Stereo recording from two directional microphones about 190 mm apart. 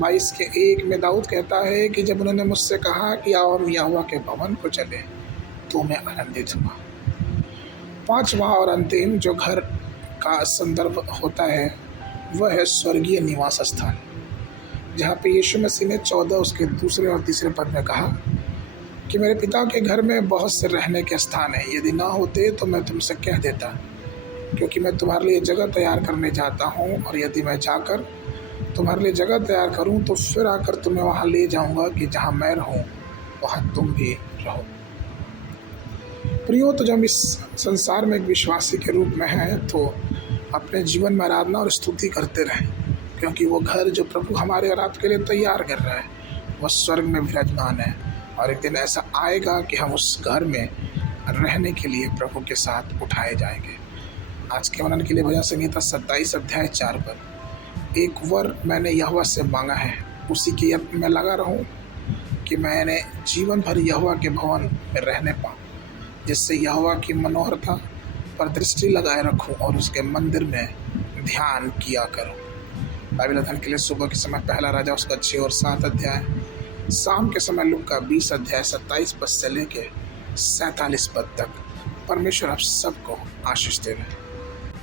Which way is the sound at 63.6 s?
50° right (ahead or behind).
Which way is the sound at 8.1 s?
40° right (ahead or behind).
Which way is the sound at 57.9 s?
50° right (ahead or behind).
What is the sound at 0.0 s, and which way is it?
A man's voice, 40° right (ahead or behind).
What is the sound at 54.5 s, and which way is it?
A man's voice, 50° right (ahead or behind).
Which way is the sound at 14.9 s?
40° right (ahead or behind).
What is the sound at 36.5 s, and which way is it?
Speech, 35° right (ahead or behind).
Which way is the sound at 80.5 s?
55° right (ahead or behind).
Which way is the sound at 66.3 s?
50° right (ahead or behind).